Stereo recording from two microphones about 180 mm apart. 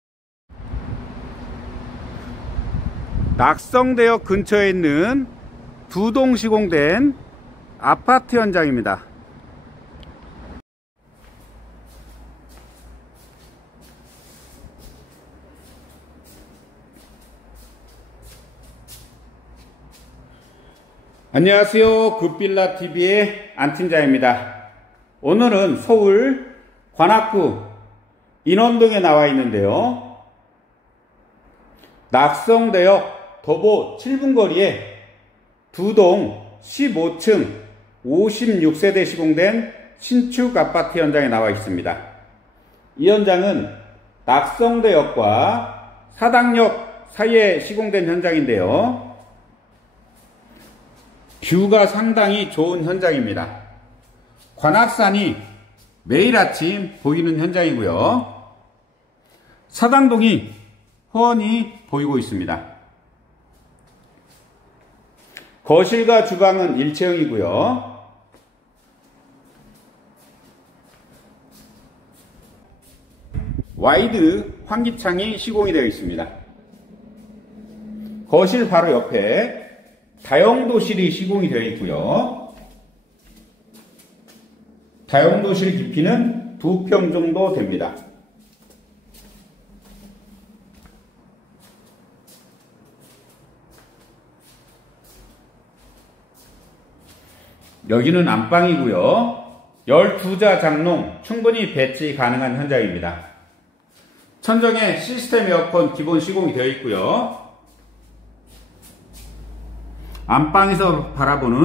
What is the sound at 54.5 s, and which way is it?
Speech, 30° left (ahead or behind).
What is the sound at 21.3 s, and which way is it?
A man's voice, 40° left (ahead or behind).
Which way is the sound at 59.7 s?
25° left (ahead or behind).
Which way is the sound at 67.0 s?
15° left (ahead or behind).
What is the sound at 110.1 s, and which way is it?
A man's voice, 15° left (ahead or behind).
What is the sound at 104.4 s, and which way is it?
Speech, 25° left (ahead or behind).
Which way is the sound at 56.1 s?
20° left (ahead or behind).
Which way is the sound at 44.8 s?
20° left (ahead or behind).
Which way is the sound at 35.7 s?
15° left (ahead or behind).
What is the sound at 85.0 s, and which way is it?
A man's voice, 25° left (ahead or behind).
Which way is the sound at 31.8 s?
15° left (ahead or behind).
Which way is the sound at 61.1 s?
25° left (ahead or behind).